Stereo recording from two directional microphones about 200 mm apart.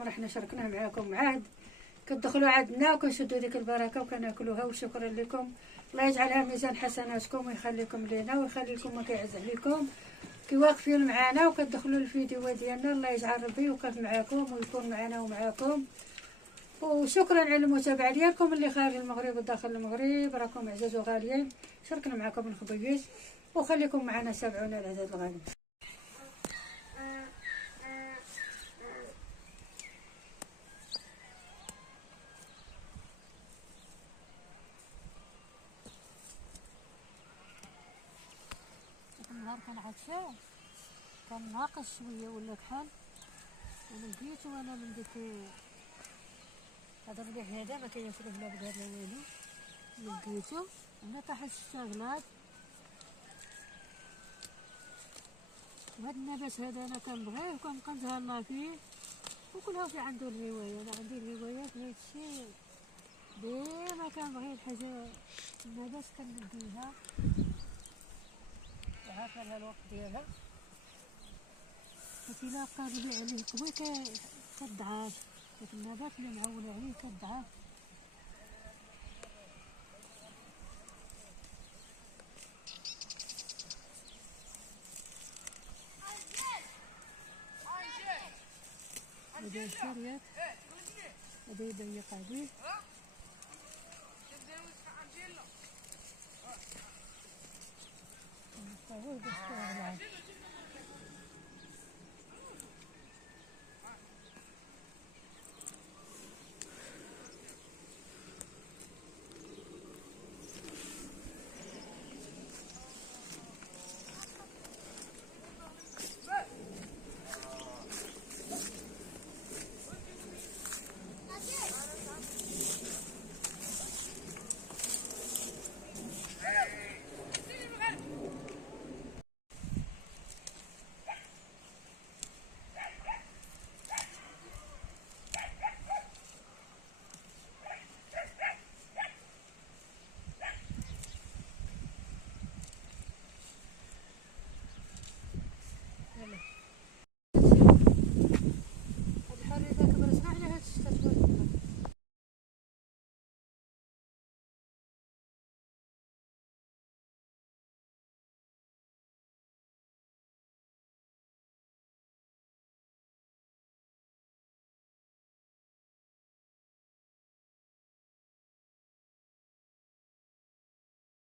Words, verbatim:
حنا شاركناه معاكم عاد كتدخلوا عندنا وكنشدوا ديك البركه وكناكلوها. وشكرا لكم، الله يجعلها ميزان حسناتكم ويخليكم لينا ويخلي لكم ما كيعز عليكم كي واقفين معنا وكتدخلوا الفيديوهات ديالنا. الله يجعل ربي يوقف معكم ويكون معنا ومعاكم. وشكرا على المتابعه ديالكم اللي خارج المغرب وداخل المغرب، راكم عزاز وغاليين. شاركنا معكم الخبيز وخليكم معنا سابعونا العدد الغالي. النهار كان عطشان، كان ناقص شويه ولا كحل، انا جيت وانا من ديك هذا الربيع هذا ما كياكلوه لا بقار لا والو. لقيتو هنا طاح الشغلات. وهذا النبات هذا انا كنبغيه وكنبقى نتهلا فيه وكل واحد عنده الروايه. انا عندي الروايات في هذا الشيء ديما كنبغي الحاجه النبات كنديها وعارفه لها الوقت ديالها. حيت الا بقى الربيع عليه قوي كتضعف داك النبات اللي معول عليه كتضعف. هذا الشريط هذا يضيق عليه. نحاول باش تغلى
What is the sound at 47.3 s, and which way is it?
Speech, 30° right (ahead or behind).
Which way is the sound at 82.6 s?
45° right (ahead or behind).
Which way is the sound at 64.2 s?
20° right (ahead or behind).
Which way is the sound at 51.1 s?
25° right (ahead or behind).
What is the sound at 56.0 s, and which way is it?
Speech, 25° right (ahead or behind).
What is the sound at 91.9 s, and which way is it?
Speech, 35° right (ahead or behind).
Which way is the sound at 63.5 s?
20° right (ahead or behind).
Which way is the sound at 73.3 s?
40° right (ahead or behind).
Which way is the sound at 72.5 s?
30° right (ahead or behind).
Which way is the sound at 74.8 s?
25° right (ahead or behind).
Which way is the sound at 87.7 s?
35° right (ahead or behind).